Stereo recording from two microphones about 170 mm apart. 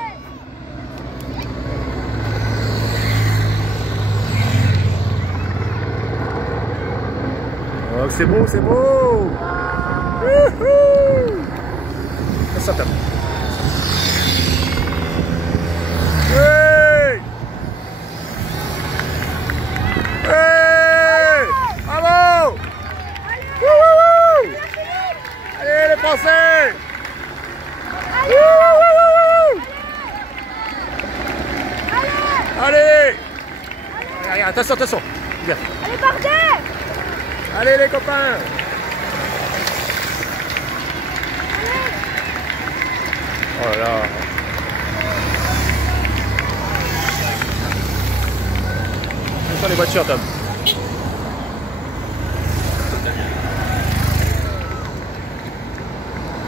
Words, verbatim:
Oh, c'est beau, c'est beau. Wouhou. Ça tape. Hey. Hey. Bravo. Wouhou. Allez les Français. Wouhou. Allez. Allez, attention, attention. Bien. Allez, Bardet. Allez les copains! Oh là! Où sont les voitures, Tom?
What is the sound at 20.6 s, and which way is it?
Run, 10° left (ahead or behind).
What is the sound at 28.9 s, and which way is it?
Music, 25° left (ahead or behind).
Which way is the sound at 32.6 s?
30° left (ahead or behind).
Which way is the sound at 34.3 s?
30° left (ahead or behind).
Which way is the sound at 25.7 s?
10° left (ahead or behind).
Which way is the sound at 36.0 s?
10° right (ahead or behind).